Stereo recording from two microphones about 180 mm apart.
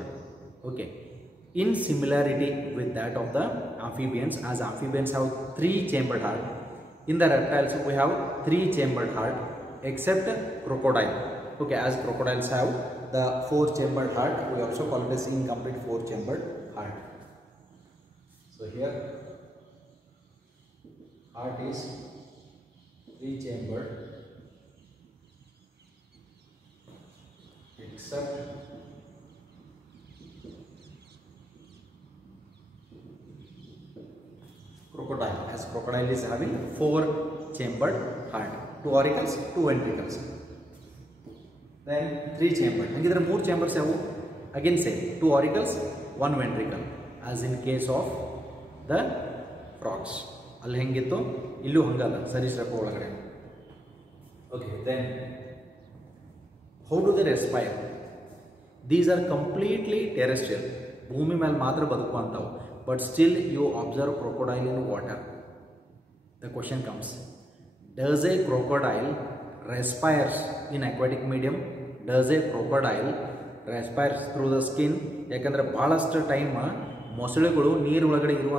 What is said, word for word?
Okay. In similarity with that of the amphibians, as amphibians have three chambered heart, in the reptiles we have three chambered heart except crocodile. Okay, as crocodiles have the four chambered heart, we also call it as incomplete four chambered heart. So here heart is three chambered except crocodile, as crocodile is having four chambered heart, two auricles, two ventricles. Then three chambered. There are more chambers. Again same, two auricles, one ventricle, as in case of the frogs. Alli hengittu illu hangala sarisrapu olagade. Okay, then how do they respire? These are completely terrestrial. Bhumi mele matra badukuvantavu. But still you observe crocodile in water. The question comes, does a crocodile respires in aquatic medium? Does a crocodile respires through the skin? Yakandre balast time ಮೊಸಳೆಗಳು ನೀರು ಒಳಗಡೆ ಇರುವ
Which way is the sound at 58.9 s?
5° right (ahead or behind).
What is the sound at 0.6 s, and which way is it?
A man's voice, 10° right (ahead or behind).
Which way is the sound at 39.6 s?
20° right (ahead or behind).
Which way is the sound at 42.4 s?
15° right (ahead or behind).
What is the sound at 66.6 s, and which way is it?
A man's voice, 10° right (ahead or behind).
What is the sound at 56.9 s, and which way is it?
A man's voice, 10° right (ahead or behind).